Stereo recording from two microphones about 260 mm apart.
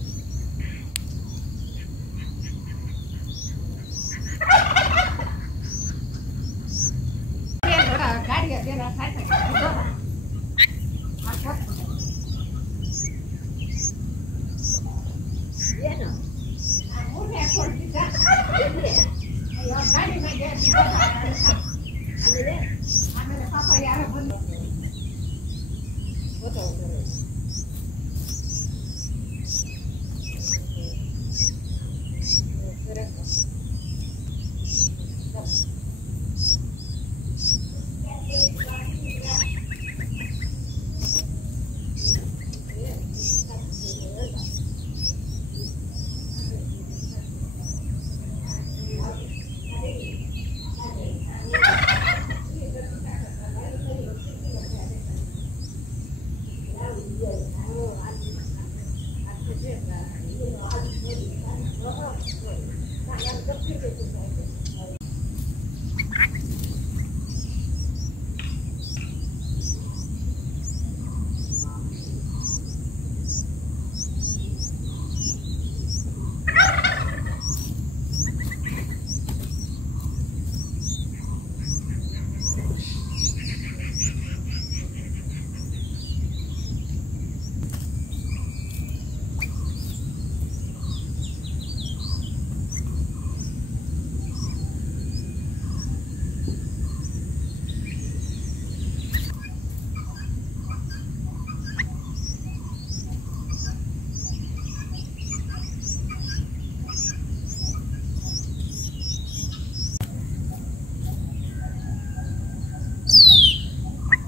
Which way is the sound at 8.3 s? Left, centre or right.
Centre.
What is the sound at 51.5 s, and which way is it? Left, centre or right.
Gobble, left.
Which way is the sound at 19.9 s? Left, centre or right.
Left.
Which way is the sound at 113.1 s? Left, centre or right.
Centre.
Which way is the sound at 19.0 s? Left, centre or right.
Left.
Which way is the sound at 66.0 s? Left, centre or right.
Centre.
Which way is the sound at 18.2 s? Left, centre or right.
Left.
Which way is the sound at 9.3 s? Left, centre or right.
Left.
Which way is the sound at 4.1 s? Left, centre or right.
Left.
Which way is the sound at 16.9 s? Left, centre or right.
Left.